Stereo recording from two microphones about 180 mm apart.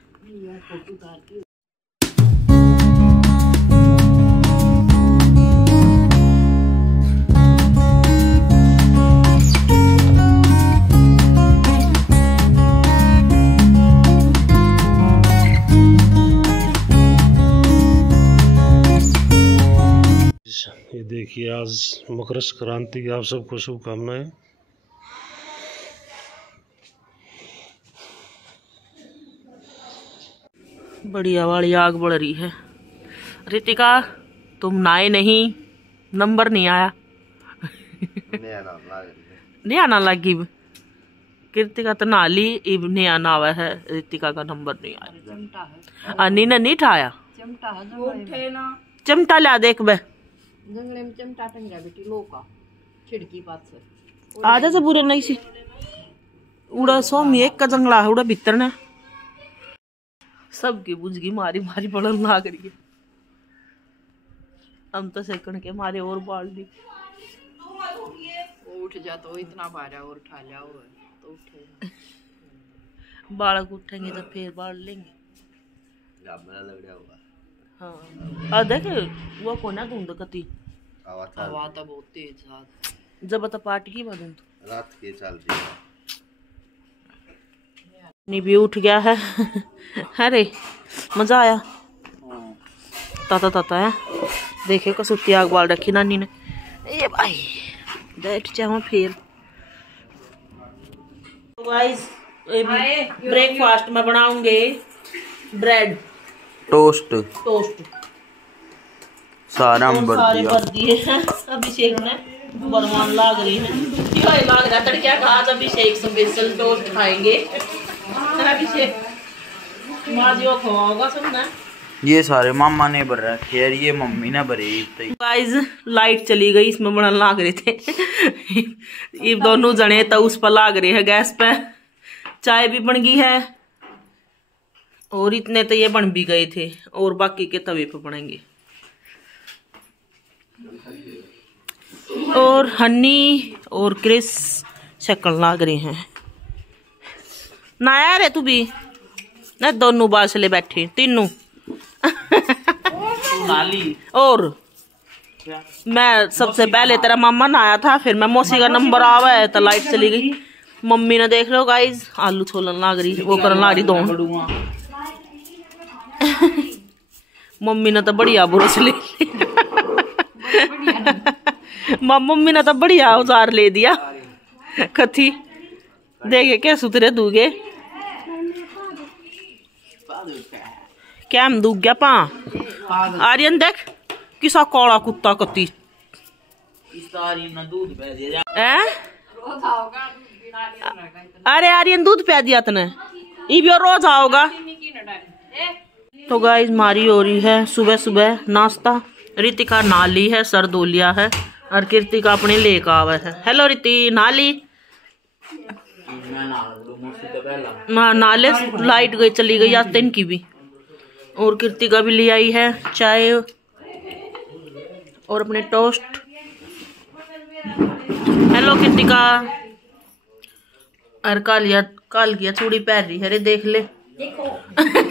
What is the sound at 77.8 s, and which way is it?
Speech, 15° left (ahead or behind).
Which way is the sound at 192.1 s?
20° right (ahead or behind).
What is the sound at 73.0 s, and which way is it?
Speech, 5° left (ahead or behind).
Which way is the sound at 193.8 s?
5° right (ahead or behind).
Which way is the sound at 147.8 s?
10° right (ahead or behind).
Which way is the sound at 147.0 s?
5° right (ahead or behind).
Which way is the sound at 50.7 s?
45° right (ahead or behind).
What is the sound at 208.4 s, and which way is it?
A woman's voice, centre (ahead or behind).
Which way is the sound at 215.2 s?
15° right (ahead or behind).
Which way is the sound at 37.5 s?
5° right (ahead or behind).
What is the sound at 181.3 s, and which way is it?
Speech, 5° right (ahead or behind).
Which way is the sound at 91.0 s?
5° left (ahead or behind).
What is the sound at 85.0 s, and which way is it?
Speech, 65° right (ahead or behind).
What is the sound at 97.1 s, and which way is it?
Speech, 10° left (ahead or behind).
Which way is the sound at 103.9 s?
40° right (ahead or behind).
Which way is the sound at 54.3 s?
20° right (ahead or behind).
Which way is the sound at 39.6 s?
5° right (ahead or behind).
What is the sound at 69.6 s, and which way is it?
Speech, 15° right (ahead or behind).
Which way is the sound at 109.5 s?
15° right (ahead or behind).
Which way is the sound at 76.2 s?
40° right (ahead or behind).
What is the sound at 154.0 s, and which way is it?
Speech, centre (ahead or behind).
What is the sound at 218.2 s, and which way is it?
Speech, centre (ahead or behind).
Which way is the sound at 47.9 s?
20° right (ahead or behind).